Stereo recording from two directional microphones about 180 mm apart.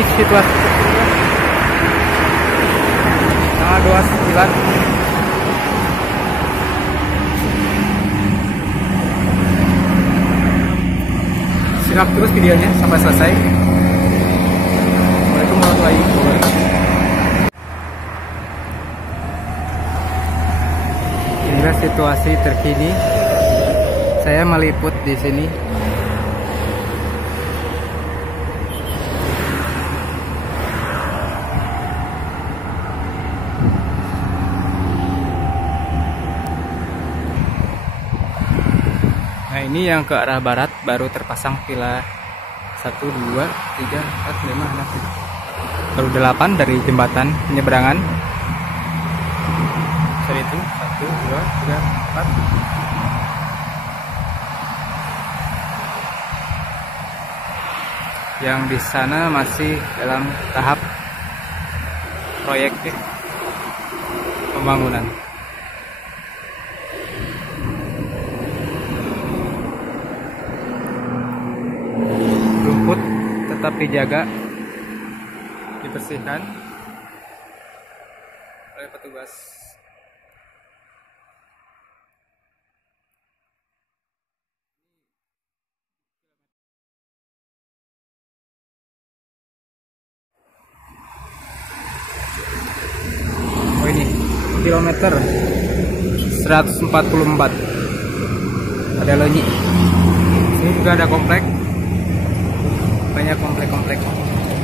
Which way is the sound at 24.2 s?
15° left (ahead or behind).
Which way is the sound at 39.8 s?
5° right (ahead or behind).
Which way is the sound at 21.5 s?
15° left (ahead or behind).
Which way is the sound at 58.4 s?
5° left (ahead or behind).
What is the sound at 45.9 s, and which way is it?
Speech, centre (ahead or behind).